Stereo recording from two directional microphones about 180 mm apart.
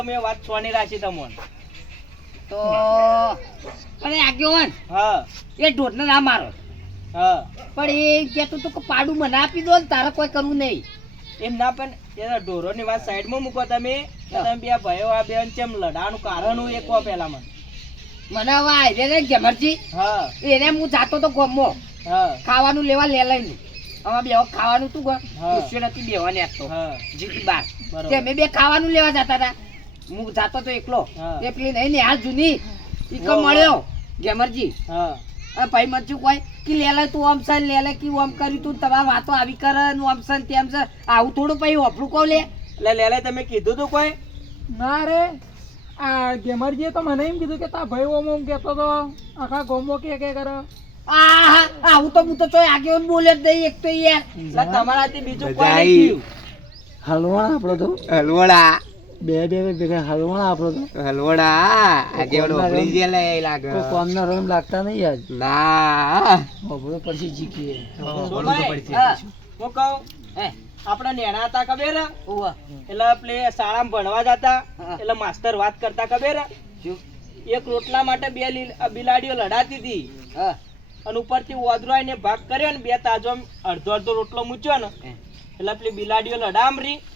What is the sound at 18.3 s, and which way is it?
A woman's voice, 25° left (ahead or behind).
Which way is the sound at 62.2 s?
45° left (ahead or behind).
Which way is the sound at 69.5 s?
5° left (ahead or behind).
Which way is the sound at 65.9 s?
15° left (ahead or behind).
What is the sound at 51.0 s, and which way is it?
A woman's voice, 35° left (ahead or behind).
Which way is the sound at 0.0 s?
5° left (ahead or behind).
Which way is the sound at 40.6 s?
Centre (ahead or behind).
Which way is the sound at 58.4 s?
40° left (ahead or behind).